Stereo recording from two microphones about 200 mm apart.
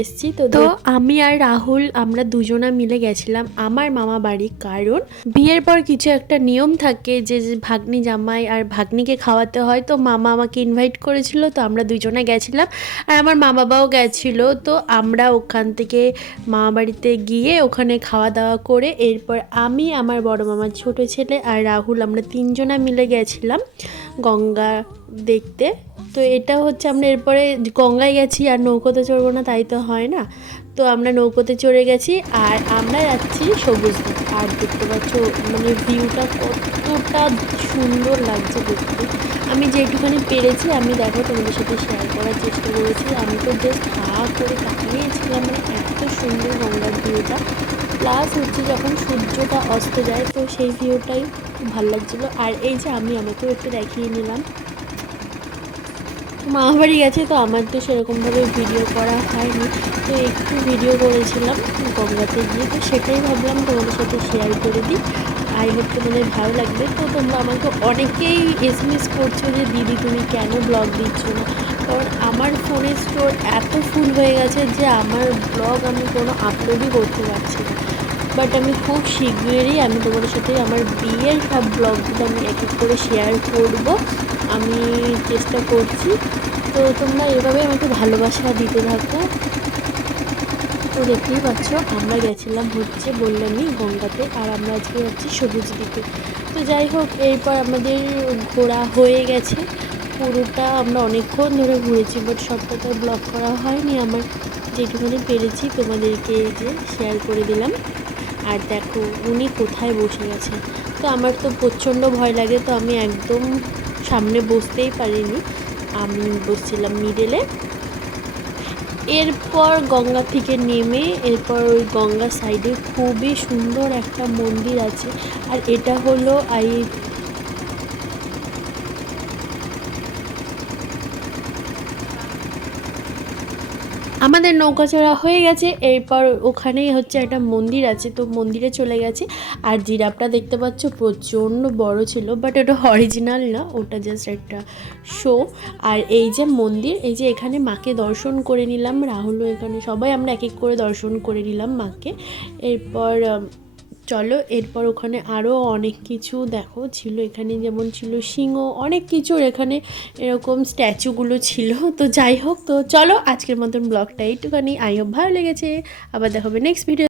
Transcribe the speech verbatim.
এসছি। তো তো আমি আর রাহুল আমরা দুজনা মিলে গেছিলাম আমার মামা বাড়ি, কারণ বিয়ের পর কিছু একটা নিয়ম থাকে যে ভাগ্নি জামাই আর ভাগ্নিকে খাওয়াতে হয়। তো মামা আমাকে ইনভাইট করেছিল, তো আমরা দুজনে গেছিলাম আর আমার মা বাবাও গেছিল। তো আমরা ওখান থেকে মামা বাড়িতে গিয়ে ওখানে খাওয়া দাওয়া করে এরপর আমি, আমার বড় মামার ছোট ছেলে আর রাহুল আমরা তিনজনা মিলে গেছিলাম গঙ্গা দেখতে। তো এটা হচ্ছে আমরা এরপরে গঙ্গায় গেছি আর নৌকোতে চড়বো না, তাই তো হয় না। তো আমরা নৌকোতে চড়ে গেছি আর আমরা যাচ্ছি সবুজ দ্বীপ। আর দেখতে পাচ্ছ মানে ভিউটা কতটা সুন্দর লাগছে দেখতে। আমি যেটুখানি পেরেছি আমি দেখো তোমাদের সাথে শেয়ার করার চেষ্টা করেছি। আমি তো জাস্ট হা করে তাকিয়েছিলাম, মানে এত সুন্দর গঙ্গার ভিউটা। প্লাস হচ্ছে যখন সূর্যটা অস্ত যায় তো সেই ভিউটাই খুব ভালো লাগছিলো। আর এই যে আমি আমাকেও একটু দেখিয়ে নিলাম, মামা বাড়ি গেছে তো আমার তো সেরকমভাবে ভিডিও করা হয়নি, তো একটু ভিডিও করেছিলাম গঙ্গাতে গিয়ে। তো সেটাই ভাবলাম তোমাদের সাথে শেয়ার করে দিই। আই হোপ তোমাদের ভালো লাগবে। তো তোমরা আমাকে অনেকেই এস এম এস করছো যে দিদি তুমি কেন ব্লগ দিচ্ছ না, কারণ আমার ফোনের স্টোর এত ফুল হয়ে গেছে যে আমার ব্লগ আমি কোনো আপলোডই করতে পারছি না। বাট আমি খুব শীঘ্রই আমি তোমাদের সাথে আমার বিয়ের সব ব্লগগুলো আমি এক এক করে শেয়ার করব, আমি চেষ্টা করছি। তো তোমরা এভাবে আমাকে ভালোবাসা দিতে থাকো। তো দেখতেই পাচ্ছ আমরা গেছিলাম হচ্ছে বললামই গঙ্গাতে, আর আমরা আজকে যাচ্ছি সবুজ দ্বীপে। তো যাই হোক এরপর আমাদের ঘোরা হয়ে গেছে পুরোটা, আমরা অনেকক্ষণ ধরে ঘুরেছি, বাট সবটা তো ব্লগ করা হয়নি আমার। যেটুখানি পেরেছি তোমাদেরকে এই যে শেয়ার করে দিলাম। আর দেখো উনি কোথায় বসে গেছে। তো আমার তো প্রচণ্ড ভয় লাগে, তো আমি একদম সামনে বসতেই পারিনি, আমি বসছিলাম মিডলে। এরপর গঙ্গা থেকে নেমে এরপর ওই গঙ্গার সাইডে খুবই সুন্দর একটা মন্দির আছে। আর এটা হলো আই আমাদের নৌকা চড়া হয়ে গেছে। এরপর ওখানেই হচ্ছে একটা মন্দির আছে, তো মন্দিরে চলে গেছি। আর জিরাফটা দেখতে পাচ্ছ প্রচণ্ড বড় ছিল, বাট ওটা অরিজিনাল না, ওটা জাস্ট একটা শো। আর এই যে মন্দির, এই যে এখানে মাকে দর্শন করে নিলাম, রাহুলও এখানে, সবাই আমরা এক এক করে দর্শন করে নিলাম মাকে। এরপর চলো এরপর ওখানে আরও অনেক কিছু দেখো ছিল, এখানে যেমন ছিল সিংহ, অনেক কিছুর এখানে এরকম স্ট্যাচুগুলো ছিল। তো যাই হোক, তো চলো আজকের মতন ব্লগটা এইটুখানি। আই হোপ ভালো লেগেছে। আবার দেখাবে নেক্সট ভিডিও।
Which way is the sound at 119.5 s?
30° right (ahead or behind).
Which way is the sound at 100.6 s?
30° right (ahead or behind).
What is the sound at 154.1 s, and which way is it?
A woman's voice, 40° right (ahead or behind).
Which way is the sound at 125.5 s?
30° right (ahead or behind).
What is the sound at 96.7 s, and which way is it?
Speech, 30° right (ahead or behind).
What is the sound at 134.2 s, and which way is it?
A woman's voice, 50° right (ahead or behind).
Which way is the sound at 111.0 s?
30° right (ahead or behind).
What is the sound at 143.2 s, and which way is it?
A woman's voice, 40° right (ahead or behind).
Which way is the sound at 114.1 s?
30° right (ahead or behind).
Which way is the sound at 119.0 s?
30° right (ahead or behind).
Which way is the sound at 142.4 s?
40° right (ahead or behind).